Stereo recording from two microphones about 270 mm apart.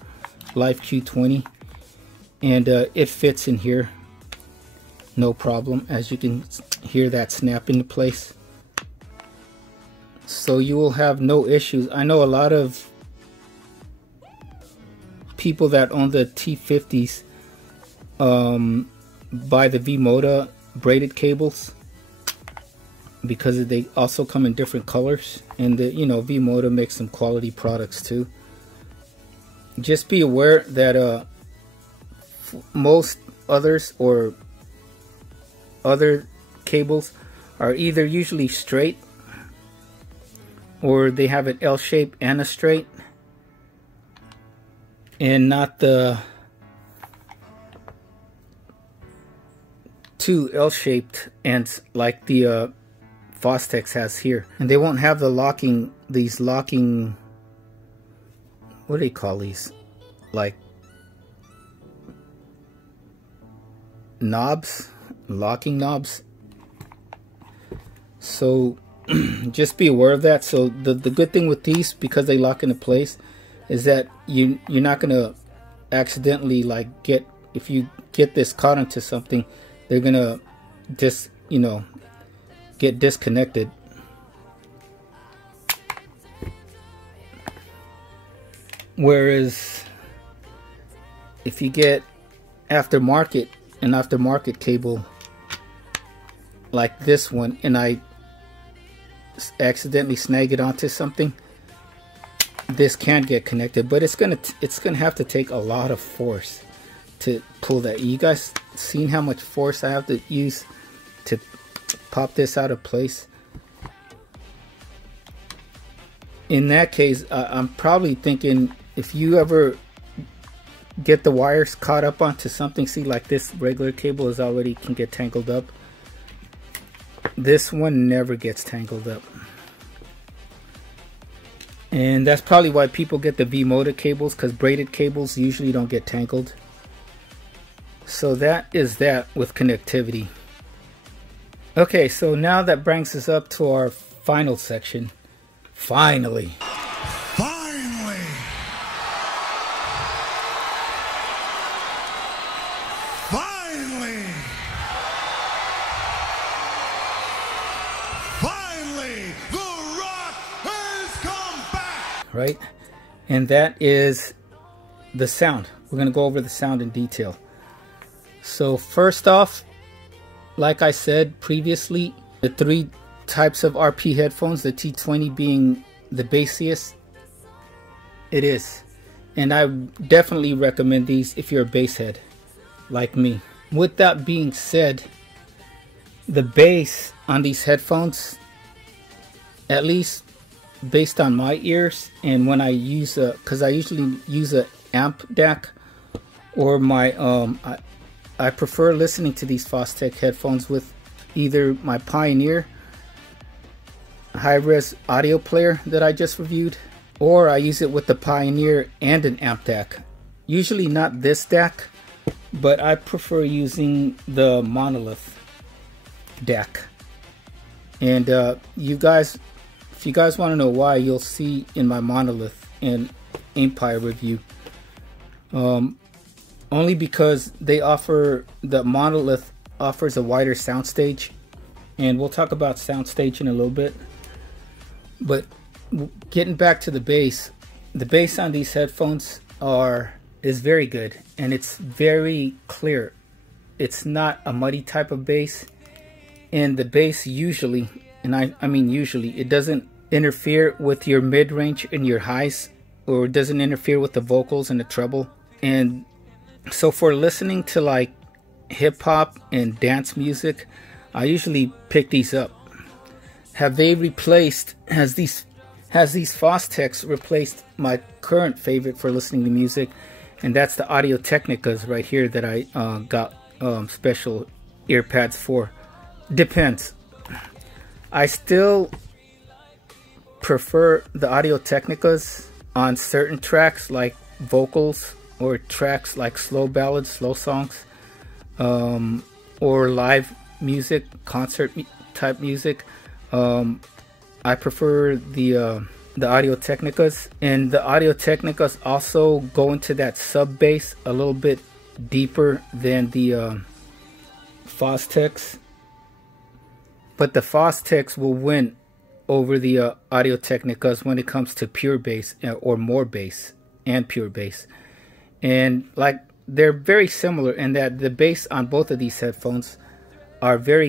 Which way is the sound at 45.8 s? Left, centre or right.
Right.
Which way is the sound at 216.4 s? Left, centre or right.
Centre.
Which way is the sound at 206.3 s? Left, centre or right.
Centre.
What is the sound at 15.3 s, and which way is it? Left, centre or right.
Speech, right.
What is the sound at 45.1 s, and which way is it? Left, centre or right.
Speech, right.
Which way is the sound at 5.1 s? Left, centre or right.
Right.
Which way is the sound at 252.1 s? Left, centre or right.
Centre.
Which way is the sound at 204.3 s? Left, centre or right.
Centre.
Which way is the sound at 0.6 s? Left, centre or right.
Right.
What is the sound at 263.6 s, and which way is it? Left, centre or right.
Speech, centre.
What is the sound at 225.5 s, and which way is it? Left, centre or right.
Speech, centre.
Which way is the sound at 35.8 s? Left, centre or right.
Centre.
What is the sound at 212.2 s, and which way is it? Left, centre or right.
Speech, right.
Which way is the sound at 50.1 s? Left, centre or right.
Centre.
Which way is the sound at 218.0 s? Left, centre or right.
Centre.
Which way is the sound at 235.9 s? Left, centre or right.
Centre.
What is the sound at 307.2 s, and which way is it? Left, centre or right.
Speech, centre.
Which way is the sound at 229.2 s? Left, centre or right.
Centre.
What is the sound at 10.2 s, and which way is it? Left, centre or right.
Speech, centre.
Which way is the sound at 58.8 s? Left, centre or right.
Centre.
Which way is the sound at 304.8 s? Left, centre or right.
Right.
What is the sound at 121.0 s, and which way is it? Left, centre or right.
Speech, centre.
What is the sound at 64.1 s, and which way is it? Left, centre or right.
Speech, centre.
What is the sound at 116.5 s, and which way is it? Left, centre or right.
Speech, centre.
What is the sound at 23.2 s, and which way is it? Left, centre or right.
Speech, right.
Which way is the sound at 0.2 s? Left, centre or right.
Centre.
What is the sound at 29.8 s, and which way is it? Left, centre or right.
Speech, centre.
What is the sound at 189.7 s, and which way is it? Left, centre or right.
Speech, centre.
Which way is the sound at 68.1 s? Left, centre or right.
Centre.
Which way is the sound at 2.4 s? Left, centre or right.
Right.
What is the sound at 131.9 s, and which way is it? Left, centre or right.
Speech, right.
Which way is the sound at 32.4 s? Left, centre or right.
Centre.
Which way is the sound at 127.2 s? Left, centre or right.
Centre.